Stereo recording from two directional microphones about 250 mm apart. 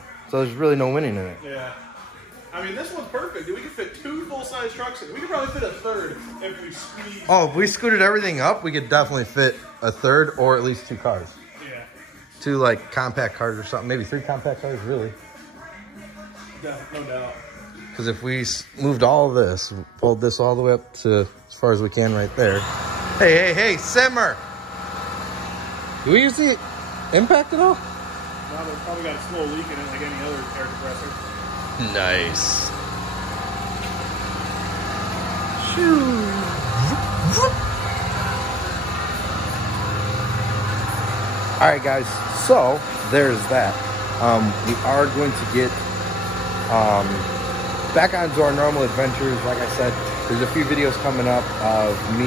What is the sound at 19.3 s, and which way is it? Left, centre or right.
Speech, centre.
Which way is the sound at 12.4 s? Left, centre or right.
Centre.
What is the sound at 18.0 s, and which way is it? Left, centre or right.
Speech, centre.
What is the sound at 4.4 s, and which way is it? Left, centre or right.
Speech, centre.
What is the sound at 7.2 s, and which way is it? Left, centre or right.
Speech, centre.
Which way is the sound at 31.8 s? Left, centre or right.
Centre.